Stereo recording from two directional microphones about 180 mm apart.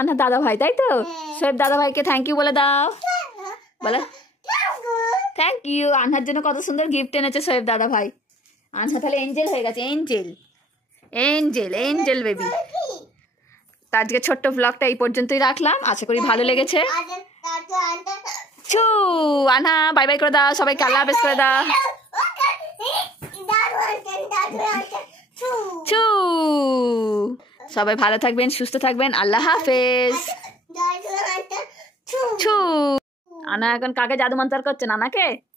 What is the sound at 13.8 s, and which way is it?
Speech, 15° left (ahead or behind).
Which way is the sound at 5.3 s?
35° left (ahead or behind).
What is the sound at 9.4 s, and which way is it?
A child's voice, 30° left (ahead or behind).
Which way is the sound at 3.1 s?
25° left (ahead or behind).